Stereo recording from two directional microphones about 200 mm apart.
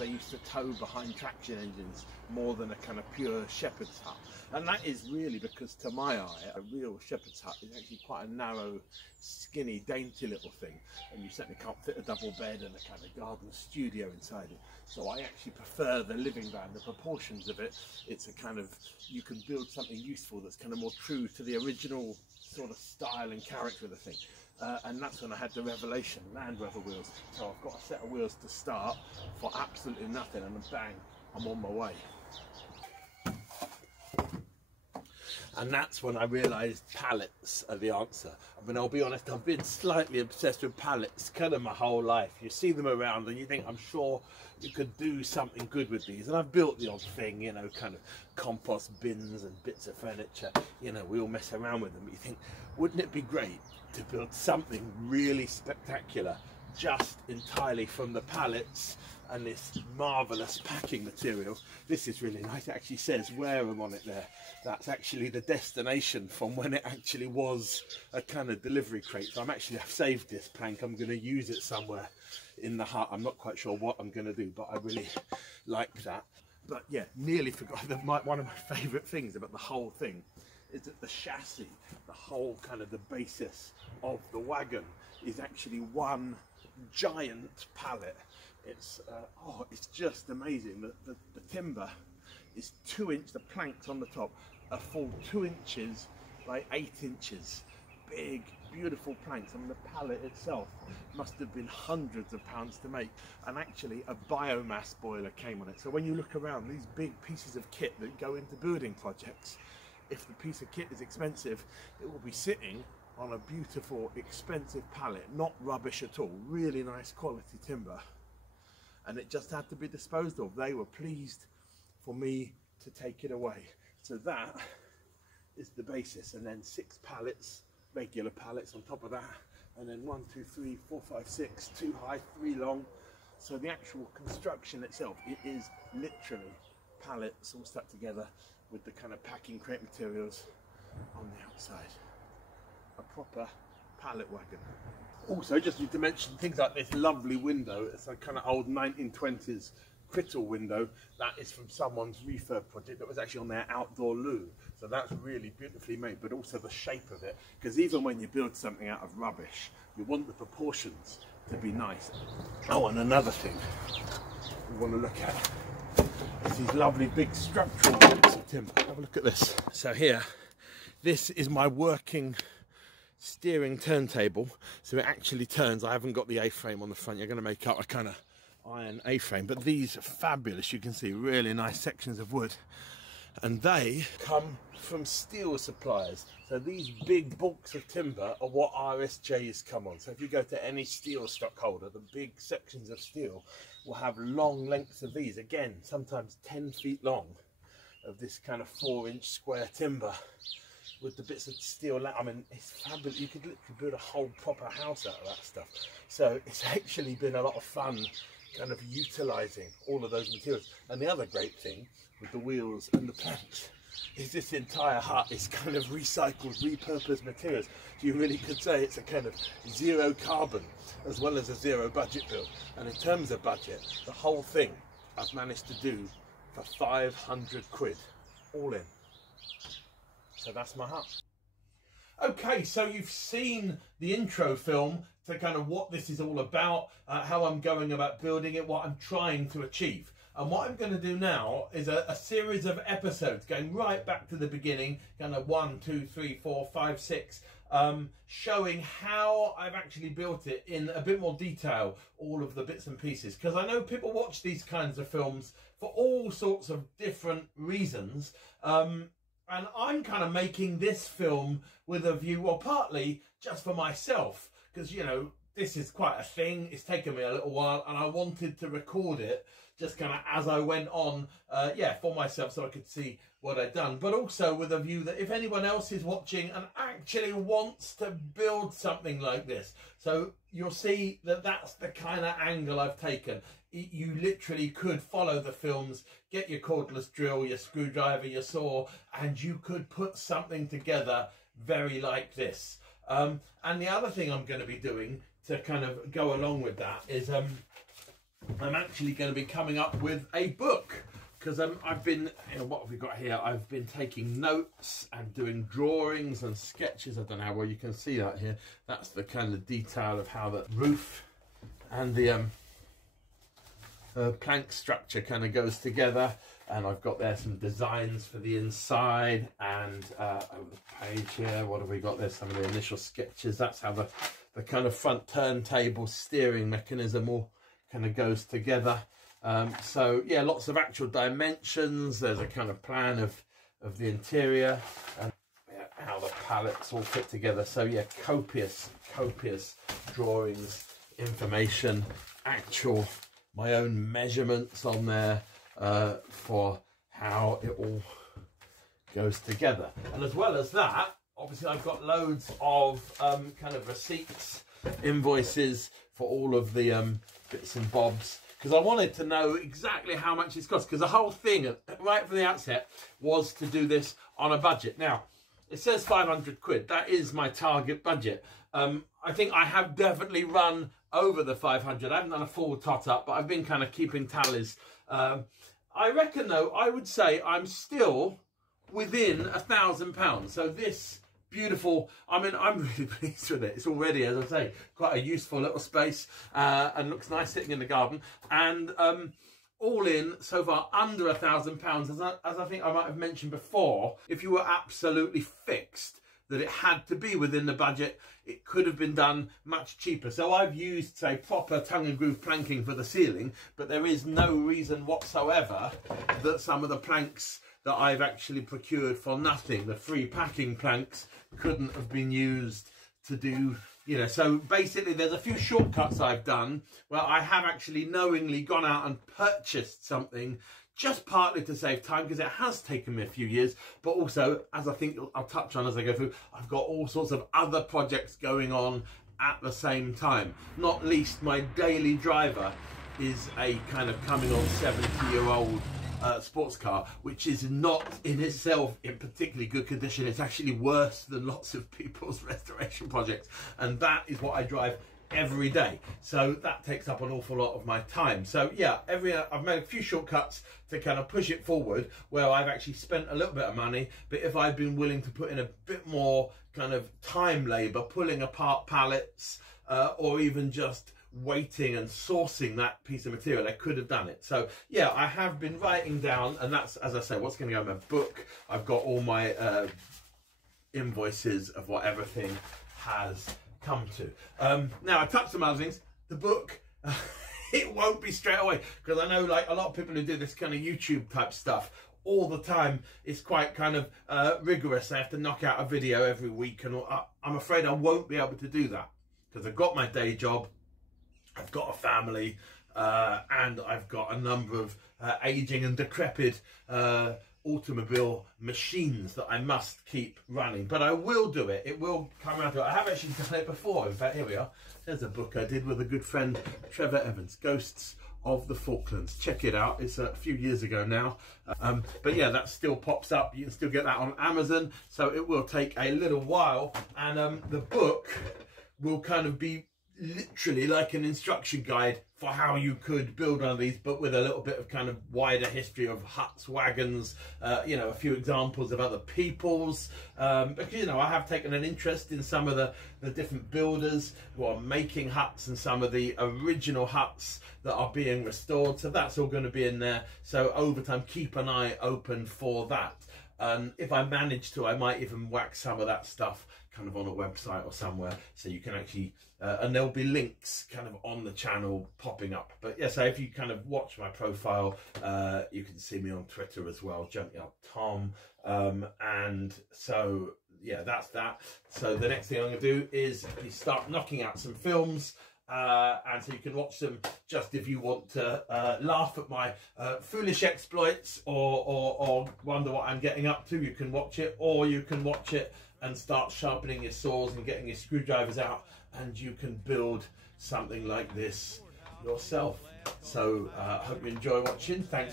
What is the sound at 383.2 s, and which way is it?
Speech, 10° left (ahead or behind).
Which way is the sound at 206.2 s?
10° right (ahead or behind).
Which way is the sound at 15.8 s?
10° left (ahead or behind).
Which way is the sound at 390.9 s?
15° left (ahead or behind).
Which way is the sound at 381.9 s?
5° right (ahead or behind).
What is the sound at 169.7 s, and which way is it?
Speech, 5° right (ahead or behind).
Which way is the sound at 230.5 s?
10° right (ahead or behind).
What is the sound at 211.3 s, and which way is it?
Speech, 30° right (ahead or behind).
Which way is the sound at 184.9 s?
15° right (ahead or behind).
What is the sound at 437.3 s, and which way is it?
Speech, 10° left (ahead or behind).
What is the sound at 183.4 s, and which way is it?
Speech, 40° right (ahead or behind).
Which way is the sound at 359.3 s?
5° left (ahead or behind).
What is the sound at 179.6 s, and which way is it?
Speech, 10° right (ahead or behind).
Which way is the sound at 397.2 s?
15° left (ahead or behind).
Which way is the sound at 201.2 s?
15° right (ahead or behind).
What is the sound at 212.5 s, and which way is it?
Speech, 10° right (ahead or behind).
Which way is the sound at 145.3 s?
5° left (ahead or behind).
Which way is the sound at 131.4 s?
Centre (ahead or behind).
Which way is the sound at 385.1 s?
15° left (ahead or behind).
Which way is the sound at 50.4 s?
10° right (ahead or behind).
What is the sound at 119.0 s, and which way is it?
Speech, centre (ahead or behind).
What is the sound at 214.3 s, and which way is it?
Speech, 10° right (ahead or behind).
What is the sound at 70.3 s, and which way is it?
Speech, 10° right (ahead or behind).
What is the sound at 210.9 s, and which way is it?
Speech, 15° right (ahead or behind).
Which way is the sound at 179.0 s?
50° right (ahead or behind).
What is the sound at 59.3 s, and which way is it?
Speech, 5° left (ahead or behind).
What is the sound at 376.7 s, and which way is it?
Speech, centre (ahead or behind).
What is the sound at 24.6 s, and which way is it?
Speech, 10° left (ahead or behind).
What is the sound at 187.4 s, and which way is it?
Speech, 10° right (ahead or behind).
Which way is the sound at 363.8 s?
Centre (ahead or behind).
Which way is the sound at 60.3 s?
5° right (ahead or behind).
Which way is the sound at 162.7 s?
Centre (ahead or behind).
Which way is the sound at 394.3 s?
10° left (ahead or behind).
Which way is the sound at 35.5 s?
10° right (ahead or behind).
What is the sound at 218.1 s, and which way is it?
Speech, 15° right (ahead or behind).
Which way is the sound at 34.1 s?
15° right (ahead or behind).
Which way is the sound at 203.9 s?
10° right (ahead or behind).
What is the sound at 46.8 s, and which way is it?
Speech, 10° right (ahead or behind).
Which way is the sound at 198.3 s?
10° right (ahead or behind).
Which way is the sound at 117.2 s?
5° right (ahead or behind).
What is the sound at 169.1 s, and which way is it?
Speech, 20° right (ahead or behind).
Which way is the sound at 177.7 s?
55° right (ahead or behind).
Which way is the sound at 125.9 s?
Centre (ahead or behind).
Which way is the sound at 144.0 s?
Centre (ahead or behind).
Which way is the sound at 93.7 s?
Centre (ahead or behind).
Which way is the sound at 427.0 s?
10° left (ahead or behind).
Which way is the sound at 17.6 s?
10° left (ahead or behind).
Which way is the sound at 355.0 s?
15° left (ahead or behind).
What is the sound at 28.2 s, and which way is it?
Speech, 10° left (ahead or behind).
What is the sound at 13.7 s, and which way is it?
Speech, 15° left (ahead or behind).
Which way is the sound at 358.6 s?
25° left (ahead or behind).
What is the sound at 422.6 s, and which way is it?
Speech, 10° left (ahead or behind).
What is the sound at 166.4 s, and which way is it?
Speech, centre (ahead or behind).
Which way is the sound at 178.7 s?
30° right (ahead or behind).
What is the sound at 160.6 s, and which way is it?
Speech, 10° left (ahead or behind).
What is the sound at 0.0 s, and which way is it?
Speech, 15° left (ahead or behind).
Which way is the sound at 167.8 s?
30° right (ahead or behind).